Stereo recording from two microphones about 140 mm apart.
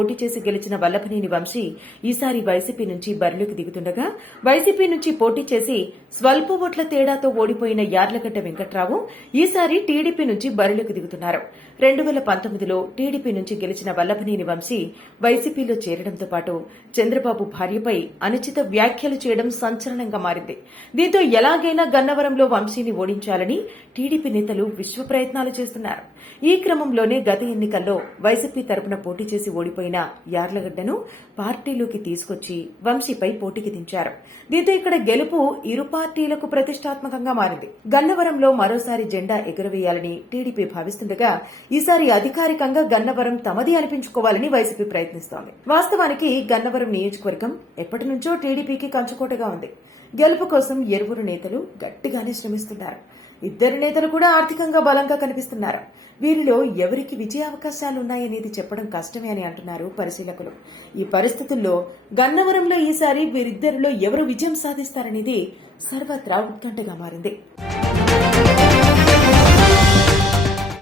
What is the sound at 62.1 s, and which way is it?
A woman's voice, 40° left (ahead or behind).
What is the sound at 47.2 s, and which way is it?
A woman's voice, 25° left (ahead or behind).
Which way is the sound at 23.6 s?
10° left (ahead or behind).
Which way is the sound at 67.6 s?
Centre (ahead or behind).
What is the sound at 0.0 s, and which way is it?
A woman's voice, 10° left (ahead or behind).